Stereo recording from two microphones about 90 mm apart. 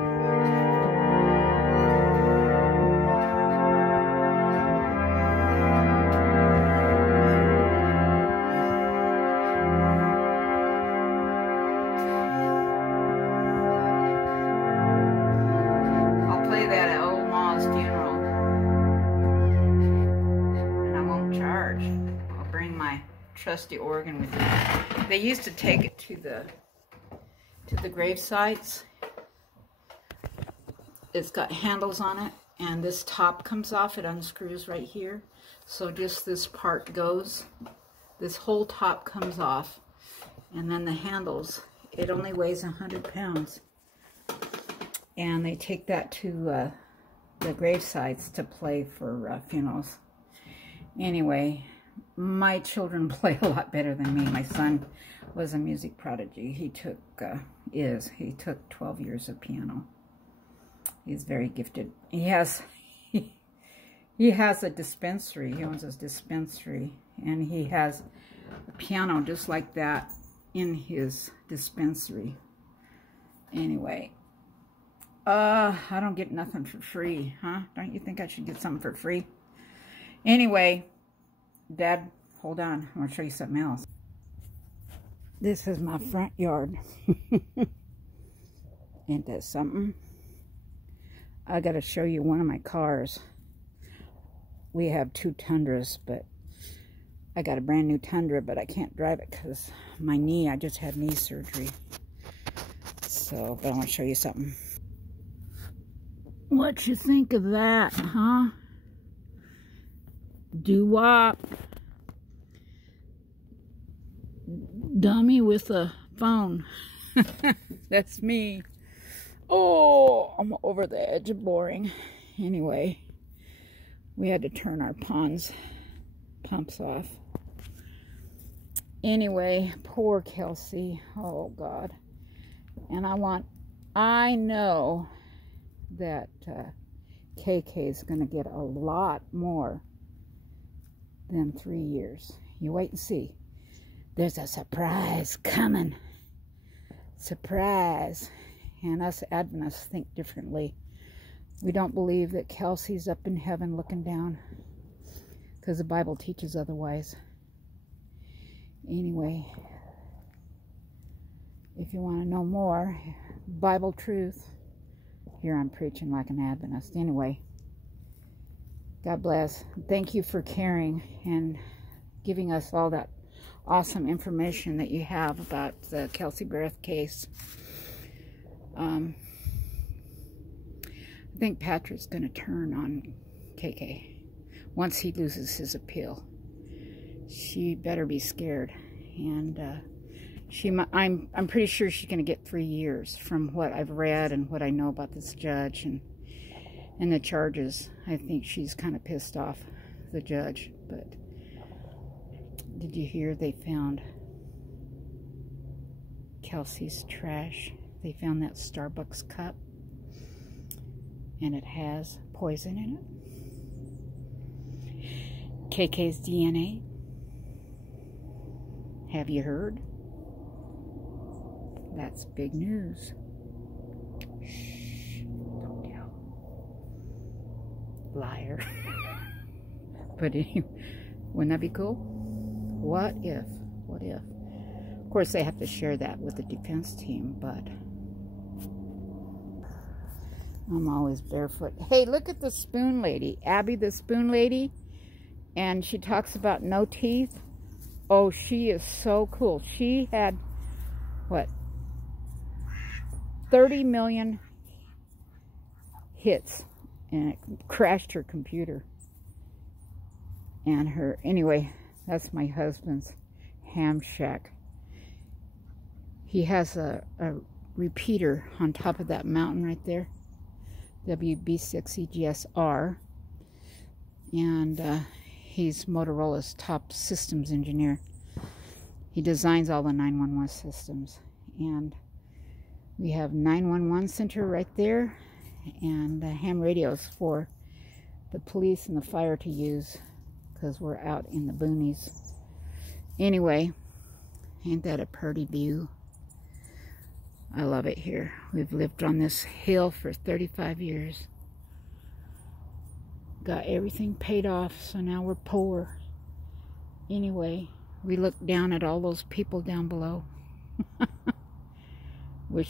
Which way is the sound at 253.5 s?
20° right (ahead or behind).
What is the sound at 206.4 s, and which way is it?
A woman's voice, 25° right (ahead or behind).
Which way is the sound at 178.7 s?
20° right (ahead or behind).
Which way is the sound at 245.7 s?
15° right (ahead or behind).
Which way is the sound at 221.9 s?
15° right (ahead or behind).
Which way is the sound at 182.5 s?
15° right (ahead or behind).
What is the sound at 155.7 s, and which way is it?
Speech, 45° right (ahead or behind).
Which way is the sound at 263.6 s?
20° right (ahead or behind).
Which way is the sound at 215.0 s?
25° right (ahead or behind).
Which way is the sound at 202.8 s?
35° right (ahead or behind).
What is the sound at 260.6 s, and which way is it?
Speech, 20° right (ahead or behind).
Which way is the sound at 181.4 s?
25° right (ahead or behind).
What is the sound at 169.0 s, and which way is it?
A woman's voice, 40° right (ahead or behind).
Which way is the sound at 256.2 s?
25° right (ahead or behind).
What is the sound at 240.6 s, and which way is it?
A woman's voice, 50° right (ahead or behind).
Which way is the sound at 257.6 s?
20° right (ahead or behind).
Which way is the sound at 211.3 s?
25° right (ahead or behind).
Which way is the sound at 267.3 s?
10° left (ahead or behind).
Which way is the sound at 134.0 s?
65° right (ahead or behind).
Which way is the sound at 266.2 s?
5° right (ahead or behind).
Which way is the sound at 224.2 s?
25° right (ahead or behind).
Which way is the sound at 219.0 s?
20° right (ahead or behind).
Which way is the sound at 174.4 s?
20° right (ahead or behind).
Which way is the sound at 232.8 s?
35° right (ahead or behind).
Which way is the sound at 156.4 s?
55° right (ahead or behind).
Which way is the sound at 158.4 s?
40° right (ahead or behind).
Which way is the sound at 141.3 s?
45° right (ahead or behind).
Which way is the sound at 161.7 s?
40° right (ahead or behind).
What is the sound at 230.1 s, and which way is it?
Speech, 15° right (ahead or behind).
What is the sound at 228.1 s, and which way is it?
A woman's voice, 20° right (ahead or behind).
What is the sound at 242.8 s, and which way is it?
A woman's voice, 35° right (ahead or behind).